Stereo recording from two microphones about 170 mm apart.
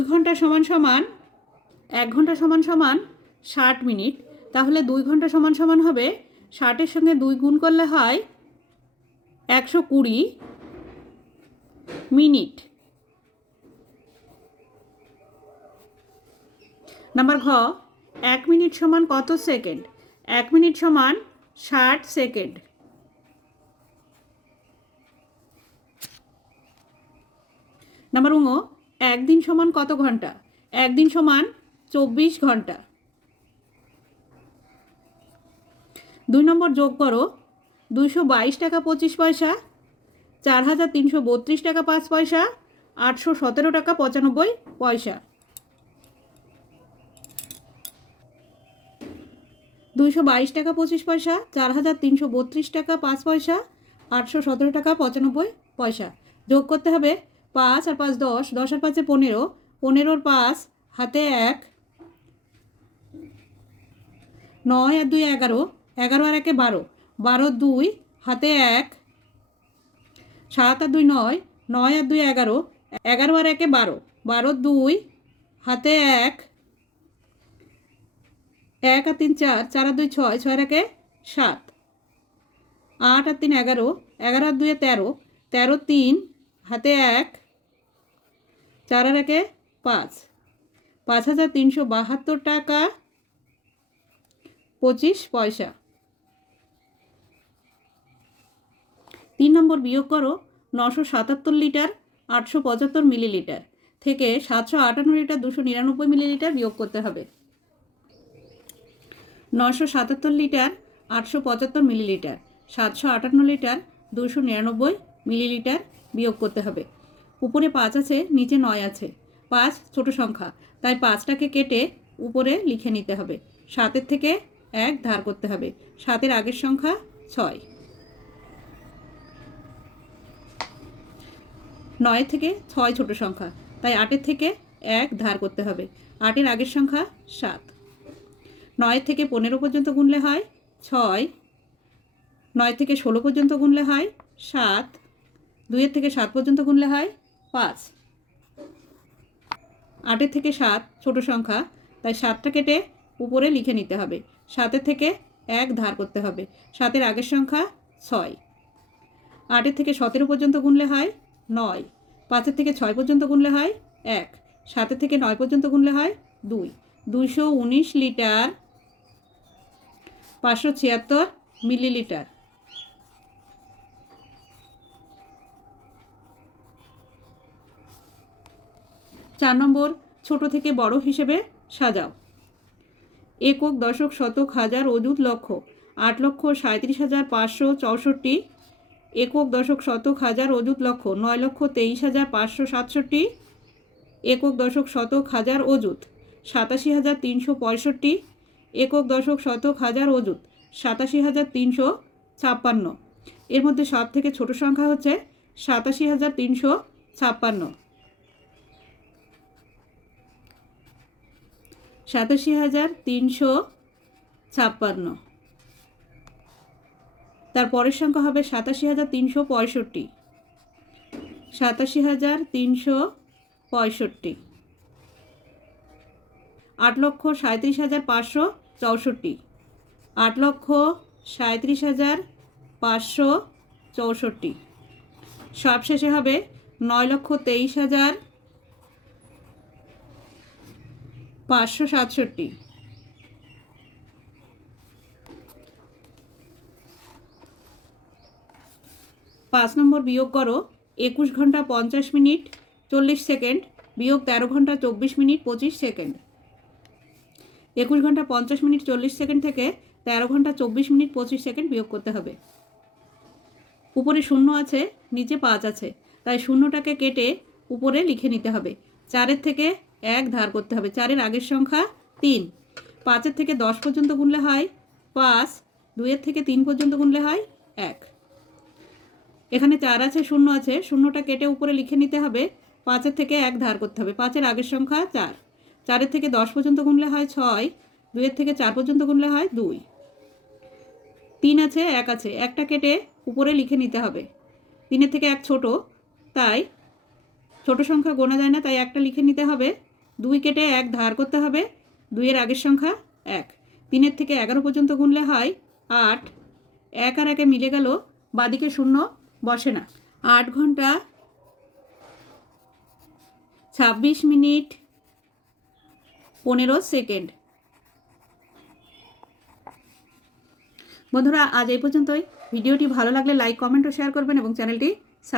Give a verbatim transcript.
দুই ঘন্টা সমান সমান এক ঘন্টা সমান সমান ষাট মিনিট, তাহলে দুই ঘন্টা সমান সমান হবে ষাটের সঙ্গে দুই গুণ করলে হয় একশো কুড়ি মিনিট। নাম্বার ঘ, এক মিনিট সমান কত সেকেন্ড? এক মিনিট সমান ষাট সেকেন্ড। নাম্বার উঙ, একদিন সমান কত ঘন্টা? একদিন সমান চব্বিশ ঘন্টা। দুই নম্বর, যোগ করো দুইশো বাইশ টাকা পঁচিশ পয়সা, চার হাজার তিনশো বত্রিশ টাকা পাঁচ পয়সা, আটশো সতেরো টাকা পঁচানব্বই পয়সা। দুইশো বাইশ টাকা পঁচিশ পয়সা, চার হাজার তিনশো বত্রিশ টাকা পাঁচ পয়সা, আটশো সতেরো টাকা পঁচানব্বই পয়সা। যোগ করতে হবে পাঁচ আর পাঁচ দশ, দশ আর পাঁচে পনেরো, পনেরোর পাঁচ হাতে এক, নয় আর দুই এগারো, এগারো আর একে বারো, বারো দুই হাতে এক, সাত আর দুই নয়, নয় আর দুই এগারো, এগারো আর একে বারো, বারো দুই হাতে এক, এক আর তিন চার, চার আর দুই ছয়, ছয় আর একে সাত, আট আর তিন এগারো, এগারো আর দুয়ে তেরো, তেরো তিন হাতে এক, চার আর একে পাঁচ, পাঁচ হাজার তিনশো বাহাত্তর টাকা পঁচিশ পয়সা। তিন নম্বর, বিয়োগ করো নশো সাতাত্তর লিটার আটশো পঁচাত্তর মিলিলিটার থেকে সাতশো আটান্ন লিটার দুশো নিরানব্বই মিলিলিটার বিয়োগ করতে হবে। নশো সাতাত্তর লিটার আটশো পঁচাত্তর মিলিলিটার, সাতশো আটান্ন লিটার দুশো নিরানব্বই মিলিলিটার বিয়োগ করতে হবে। উপরে পাঁচ আছে, নিচে নয় আছে, পাঁচ ছোট সংখ্যা, তাই পাঁচটাকে কেটে উপরে লিখে নিতে হবে। সাতের থেকে এক ধার করতে হবে, সাতের আগের সংখ্যা ছয়। নয়ের থেকে ছয় ছোট সংখ্যা, তাই আটের থেকে এক ধার করতে হবে, আটের আগের সংখ্যা সাত। নয়ের থেকে পনেরো পর্যন্ত গুনলে হয় ছয়, নয় থেকে ষোলো পর্যন্ত গুনলে হয় সাত, দুইয়ের থেকে সাত পর্যন্ত গুনলে হয় পাঁচ। আটের থেকে সাত ছোট সংখ্যা, তাই সাতটা কেটে উপরে লিখে নিতে হবে, সাতের থেকে এক ধার করতে হবে, সাতের আগের সংখ্যা ছয়। আটের থেকে সতেরো পর্যন্ত গুনলে হয় নয়, পাঁচের থেকে ছয় পর্যন্ত গুনলে হয় এক, সাতের থেকে নয় পর্যন্ত গুনলে হয় দুই। দুইশো উনিশ লিটার পাঁচশো ছিয়াত্তর মিলিলিটার। চার নম্বর, ছোট থেকে বড় হিসেবে সাজাও। একক, দশক, শতক, হাজার, অযুত, লক্ষ। আট লক্ষ সাঁত্রিশ হাজার পাঁচশো চৌষট্টি একক, দশক, শতক, হাজার, অযুত, লক্ষ। নয় লক্ষ তেইশ হাজার পাঁচশো সাতষট্টি একক, দশক, শতক, হাজার, অযুত। সাতাশি হাজার তিনশো পঁয়ষট্টি একক, দশক, শতক, হাজার, অযুত। সাতাশি হাজার তিনশো ছাপ্পান্ন। এর মধ্যে সব থেকে ছোট সংখ্যা হচ্ছে সাতাশি হাজার তিনশো ছাপ্পান্ন। সাতাশি হাজার তিনশো ছাপ্পান্ন। তার পরের সংখ্যা হবে সাতাশি হাজার তিনশো পঁয়ষট্টি। সাতাশি হাজার তিনশো পঁয়ষট্টি। আট লক্ষ সাঁত্রিশ হাজার পাঁচশো চৌষট্টি। আট লক্ষ সাঁত্রিশ হাজার পাঁচশো চৌষট্টি। সবশেষে হবে নয় লক্ষ তেইশ হাজার পাঁচশো সাতষট্টি। পাঁচ নম্বর, বিয়োগ করো। একুশ ঘন্টা পঞ্চাশ মিনিট চল্লিশ সেকেন্ড বিয়োগ তেরো ঘন্টা চব্বিশ মিনিট পঁচিশ সেকেন্ড। একুশ ঘন্টা পঞ্চাশ মিনিট চল্লিশ সেকেন্ড থেকে তেরো ঘন্টা চব্বিশ মিনিট পঁচিশ সেকেন্ড বিয়োগ করতে হবে। উপরে শূন্য আছে, নিচে পাঁচ আছে, তাই শূন্যটাকে কেটে উপরে লিখে নিতে হবে। চারের থেকে এক ধার করতে হবে। চারের আগের সংখ্যা তিন। পাঁচের থেকে দশ পর্যন্ত গুনলে হয় পাঁচ। দুইয়ের থেকে তিন পর্যন্ত গুনলে হয় এক। এখানে চার আছে, শূন্য আছে, শূন্যটা কেটে উপরে লিখে নিতে হবে। পাঁচের থেকে এক ধার করতে হবে। পাঁচের আগের সংখ্যা চার। চারের থেকে দশ পর্যন্ত গুনলে হয় ছয়। দুইয়ের থেকে চার পর্যন্ত গুনলে হয় দুই। তিন আছে, এক আছে, একটা কেটে উপরে লিখে নিতে হবে। তিনের থেকে এক ছোট, তাই ছোট সংখ্যা গোনা যায় না, তাই একটা লিখে নিতে হবে। দুই কেটে এক ধার করতে হবে। দুইয়ের আগের সংখ্যা এক। তিনের থেকে এগারো পর্যন্ত গুনলে হয় আট। এক আর একে মিলে গেল, বাদিকে শূন্য বসে না। আট ঘন্টা ছাব্বিশ মিনিট পনেরো সেকেন্ড। বন্ধুরা, আজ এই পর্যন্তই। ভিডিওটি ভালো লাগলে লাইক, কমেন্ট ও শেয়ার করবেন এবং চ্যানেলটি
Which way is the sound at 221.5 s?
35° left (ahead or behind).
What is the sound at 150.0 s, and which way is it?
Speech, 40° left (ahead or behind).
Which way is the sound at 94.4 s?
35° left (ahead or behind).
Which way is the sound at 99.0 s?
35° left (ahead or behind).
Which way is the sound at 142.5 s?
40° left (ahead or behind).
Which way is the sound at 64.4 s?
35° left (ahead or behind).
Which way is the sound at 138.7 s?
35° left (ahead or behind).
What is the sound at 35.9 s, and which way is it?
Speech, 35° left (ahead or behind).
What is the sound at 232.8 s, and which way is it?
Speech, 35° left (ahead or behind).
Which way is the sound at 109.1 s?
40° left (ahead or behind).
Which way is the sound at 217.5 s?
35° left (ahead or behind).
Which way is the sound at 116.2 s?
35° left (ahead or behind).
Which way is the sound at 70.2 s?
35° left (ahead or behind).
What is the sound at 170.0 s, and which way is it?
Speech, 35° left (ahead or behind).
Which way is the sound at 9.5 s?
30° left (ahead or behind).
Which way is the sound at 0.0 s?
35° left (ahead or behind).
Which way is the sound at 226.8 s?
35° left (ahead or behind).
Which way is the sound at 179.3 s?
30° left (ahead or behind).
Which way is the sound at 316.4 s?
30° left (ahead or behind).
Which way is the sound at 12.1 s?
25° left (ahead or behind).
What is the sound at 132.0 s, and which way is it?
A woman's voice, 40° left (ahead or behind).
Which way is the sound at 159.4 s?
40° left (ahead or behind).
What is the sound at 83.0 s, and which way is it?
Speech, 35° left (ahead or behind).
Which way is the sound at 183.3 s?
40° left (ahead or behind).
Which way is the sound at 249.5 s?
40° left (ahead or behind).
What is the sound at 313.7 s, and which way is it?
A woman's voice, 35° left (ahead or behind).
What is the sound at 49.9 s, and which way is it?
Speech, 35° left (ahead or behind).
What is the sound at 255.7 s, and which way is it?
Speech, 30° left (ahead or behind).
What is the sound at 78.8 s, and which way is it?
Speech, 35° left (ahead or behind).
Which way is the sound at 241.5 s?
35° left (ahead or behind).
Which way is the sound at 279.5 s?
35° left (ahead or behind).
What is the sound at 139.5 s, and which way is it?
Speech, 40° left (ahead or behind).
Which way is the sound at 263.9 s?
35° left (ahead or behind).